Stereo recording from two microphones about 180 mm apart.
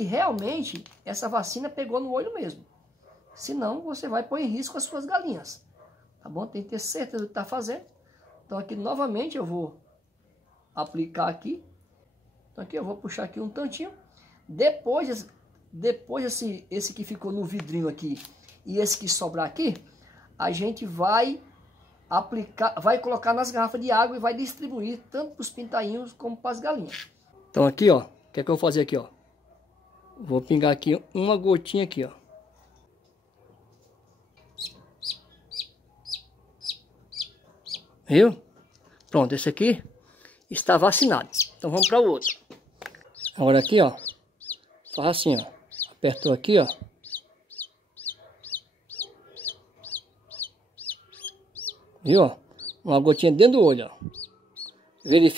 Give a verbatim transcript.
E realmente essa vacina pegou no olho mesmo. Senão você vai pôr em risco as suas galinhas. Tá bom? Tem que ter certeza do que está fazendo. Então aqui novamente eu vou aplicar aqui. Então aqui eu vou puxar aqui um tantinho. Depois, depois esse, esse que ficou no vidrinho aqui e esse que sobrar aqui, a gente vai aplicar, vai colocar nas garrafas de água e vai distribuir tanto para os pintainhos como para as galinhas. Então aqui, ó, o que é que eu vou fazer aqui, ó? Vou pingar aqui uma gotinha aqui, ó. Viu? Pronto, esse aqui está vacinado. Então vamos para o outro. Agora aqui, ó, faz assim, ó. Apertou aqui, ó. Viu? Uma gotinha dentro do olho, ó. Verifica.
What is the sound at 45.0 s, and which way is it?
Speech, 30° right (ahead or behind).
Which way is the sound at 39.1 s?
5° left (ahead or behind).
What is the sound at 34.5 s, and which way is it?
Music, centre (ahead or behind).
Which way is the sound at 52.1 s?
30° right (ahead or behind).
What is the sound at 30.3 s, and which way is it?
Speech, 25° left (ahead or behind).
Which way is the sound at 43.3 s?
25° right (ahead or behind).